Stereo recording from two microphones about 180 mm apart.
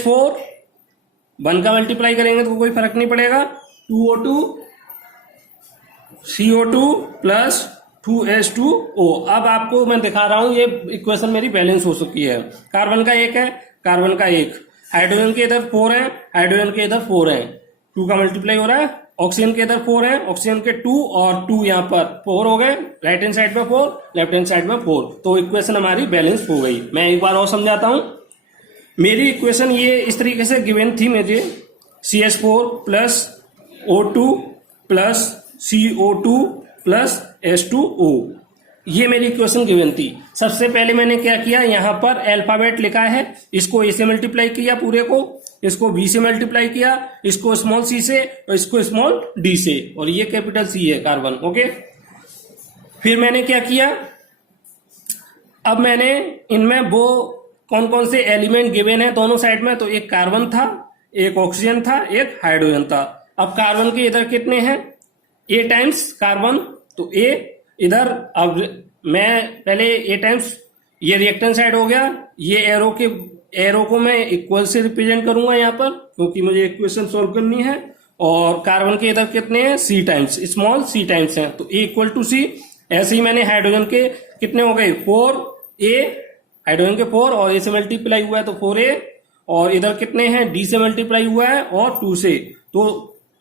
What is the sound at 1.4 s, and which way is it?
Speech, 50° right (ahead or behind).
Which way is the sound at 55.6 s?
50° right (ahead or behind).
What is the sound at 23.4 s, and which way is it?
A man's voice, 45° right (ahead or behind).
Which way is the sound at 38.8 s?
55° right (ahead or behind).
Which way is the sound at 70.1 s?
45° right (ahead or behind).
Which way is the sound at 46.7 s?
55° right (ahead or behind).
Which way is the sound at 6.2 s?
55° right (ahead or behind).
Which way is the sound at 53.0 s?
45° right (ahead or behind).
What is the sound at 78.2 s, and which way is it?
Speech, 50° right (ahead or behind).